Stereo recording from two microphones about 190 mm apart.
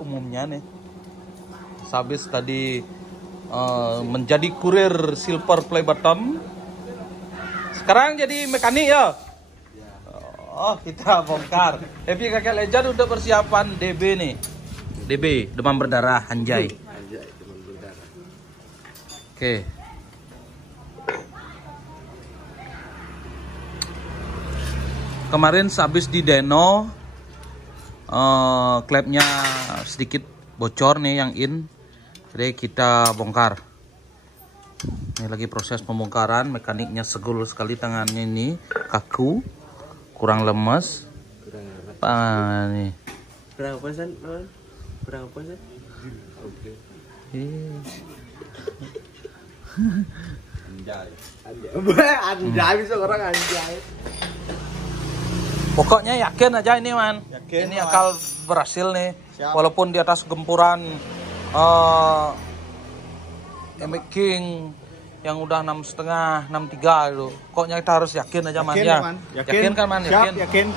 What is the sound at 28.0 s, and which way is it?
Speech, 20° left (ahead or behind).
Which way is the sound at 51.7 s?
5° left (ahead or behind).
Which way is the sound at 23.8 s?
10° left (ahead or behind).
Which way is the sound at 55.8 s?
15° left (ahead or behind).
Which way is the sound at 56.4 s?
Centre (ahead or behind).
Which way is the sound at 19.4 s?
20° left (ahead or behind).